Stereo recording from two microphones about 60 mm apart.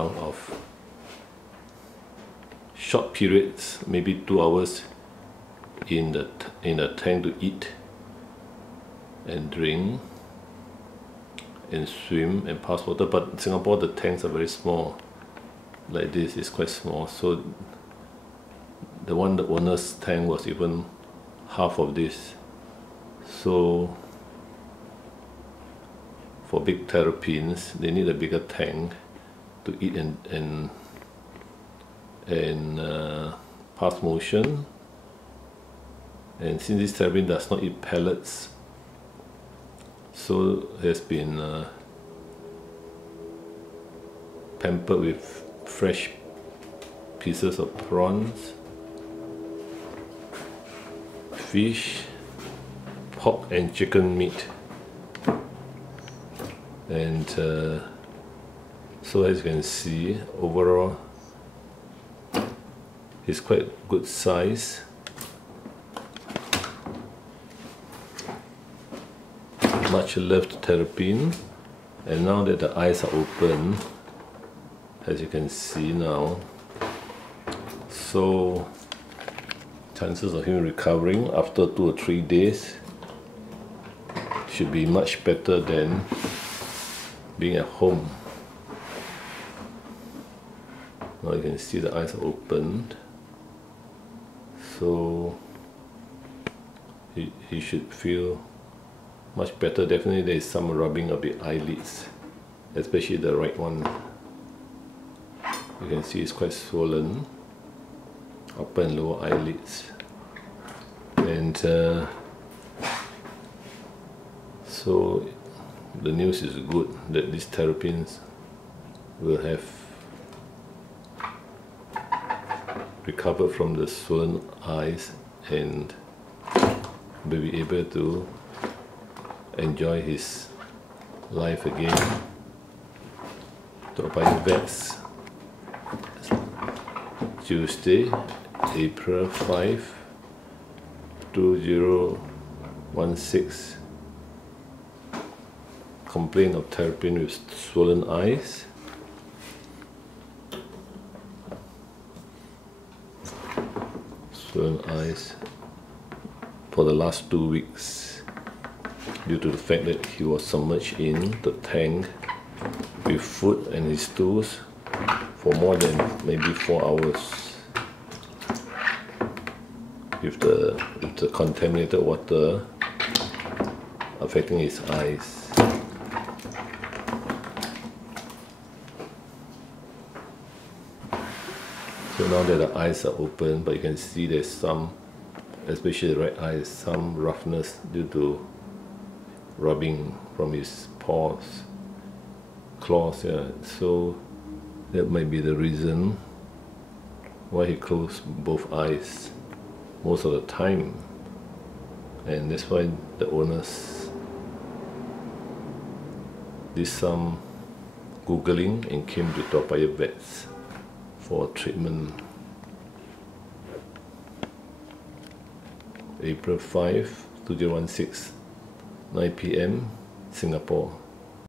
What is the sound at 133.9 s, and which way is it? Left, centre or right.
Speech, centre.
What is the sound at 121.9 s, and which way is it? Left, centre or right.
Speech, centre.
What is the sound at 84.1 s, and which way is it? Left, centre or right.
Speech, centre.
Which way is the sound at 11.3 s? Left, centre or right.
Centre.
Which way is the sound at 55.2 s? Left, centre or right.
Centre.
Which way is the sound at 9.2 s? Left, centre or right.
Centre.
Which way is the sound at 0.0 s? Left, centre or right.
Centre.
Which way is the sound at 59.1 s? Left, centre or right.
Centre.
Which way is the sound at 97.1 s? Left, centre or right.
Centre.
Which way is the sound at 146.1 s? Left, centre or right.
Centre.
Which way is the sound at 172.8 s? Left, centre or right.
Centre.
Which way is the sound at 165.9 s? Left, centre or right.
Centre.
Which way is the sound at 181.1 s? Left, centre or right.
Centre.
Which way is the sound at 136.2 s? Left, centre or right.
Centre.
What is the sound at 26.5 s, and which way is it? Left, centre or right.
Speech, centre.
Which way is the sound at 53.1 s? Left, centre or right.
Centre.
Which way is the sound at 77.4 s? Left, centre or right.
Centre.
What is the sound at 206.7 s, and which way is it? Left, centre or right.
Speech, centre.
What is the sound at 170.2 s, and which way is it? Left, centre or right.
Speech, centre.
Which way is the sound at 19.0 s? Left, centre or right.
Centre.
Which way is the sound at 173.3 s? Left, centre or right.
Centre.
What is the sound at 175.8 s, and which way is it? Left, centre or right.
Water, centre.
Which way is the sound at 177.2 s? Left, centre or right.
Centre.